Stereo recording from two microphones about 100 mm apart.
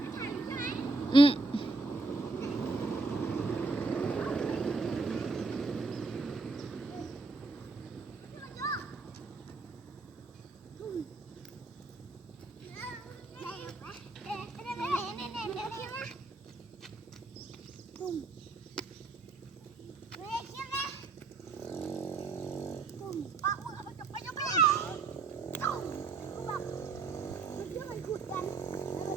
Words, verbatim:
อืม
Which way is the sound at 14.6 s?
10° left (ahead or behind).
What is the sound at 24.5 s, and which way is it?
Cat, 30° left (ahead or behind).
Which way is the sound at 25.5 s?
25° left (ahead or behind).